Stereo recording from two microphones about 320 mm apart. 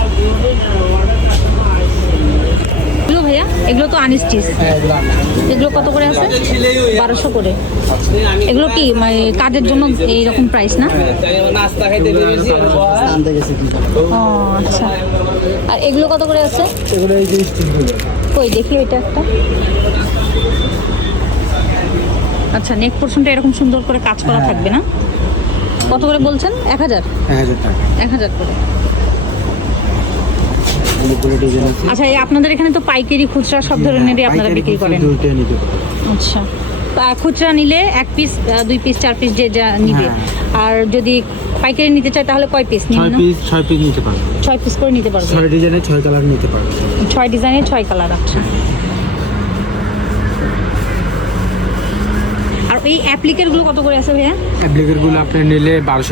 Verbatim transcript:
ভাইয়া এগুলো তো আনস্টিচ, এগুলো কত করে আছে? বারোশো করে। এগুলো কি মানে কাজের জন্য এইরকম প্রাইস না? ও আচ্ছা। আর এগুলো কত করে আছে? কই দেখি এটা একটা। আচ্ছা, নেক পোর্শনটা এরকম সুন্দর করে কাজ করা থাকবে না? কত করে বলছেন? এক হাজার এক হাজার করে। আচ্ছা, এই আপনাদের এখানে তো পাইকারি খুচরা সব ধরনেরই আপনারা বিক্রি করেন? আচ্ছা, খুচরা নিলে এক পিস, দুই পিস, চার পিস যে যা নিবে। আর যদি পাইকারি নিতে চায় তাহলে কয় পিস নিবে? ছয় পিস ছয় পিস নিতে পারবে। ছয় পিস করে নিতে পারবে। ছয় ডিজাইনে ছয় কালার নিতে পারবে। ছয় ডিজাইনে ছয় কালার। আচ্ছা। আর এই অ্যাপ্লিকেরগুলো কত করে আছে ভাইয়া? অ্যাপ্লিকেরগুলো আপনি নিলে বারোশো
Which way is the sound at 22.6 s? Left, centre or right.
Centre.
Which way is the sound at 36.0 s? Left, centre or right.
Centre.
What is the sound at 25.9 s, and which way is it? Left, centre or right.
Speech, centre.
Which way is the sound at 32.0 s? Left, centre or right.
Centre.